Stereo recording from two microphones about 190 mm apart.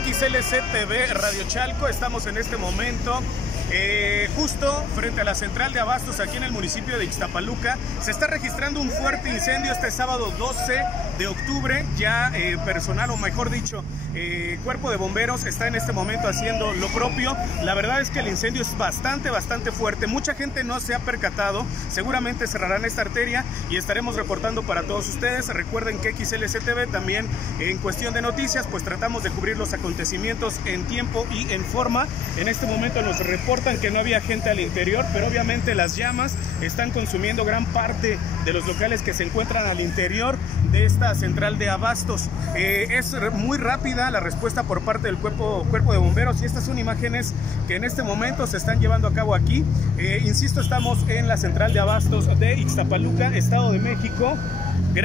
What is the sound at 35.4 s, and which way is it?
Speech, 50° left (ahead or behind).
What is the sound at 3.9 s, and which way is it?
Speech, 65° right (ahead or behind).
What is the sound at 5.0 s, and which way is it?
Speech, 10° right (ahead or behind).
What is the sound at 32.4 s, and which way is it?
Speech, 40° left (ahead or behind).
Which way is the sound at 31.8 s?
20° left (ahead or behind).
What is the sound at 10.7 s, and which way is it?
Speech, 5° right (ahead or behind).